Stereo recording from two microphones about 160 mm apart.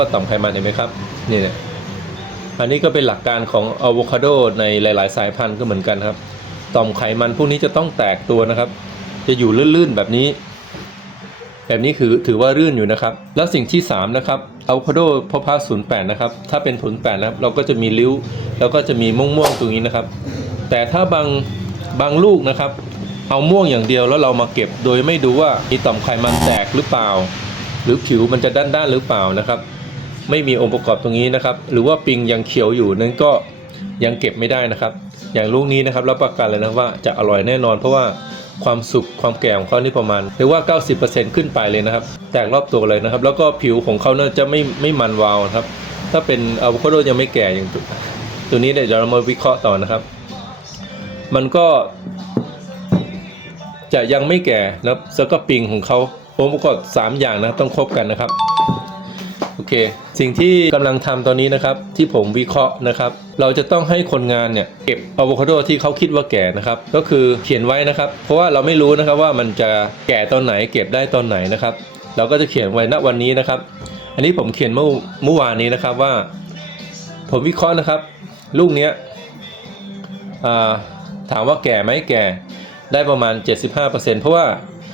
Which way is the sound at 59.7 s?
35° right (ahead or behind).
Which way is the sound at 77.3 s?
35° right (ahead or behind).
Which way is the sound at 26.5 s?
35° right (ahead or behind).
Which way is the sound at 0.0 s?
30° right (ahead or behind).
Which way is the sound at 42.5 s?
35° right (ahead or behind).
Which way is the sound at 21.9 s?
40° right (ahead or behind).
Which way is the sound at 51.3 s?
35° right (ahead or behind).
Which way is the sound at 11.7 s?
30° right (ahead or behind).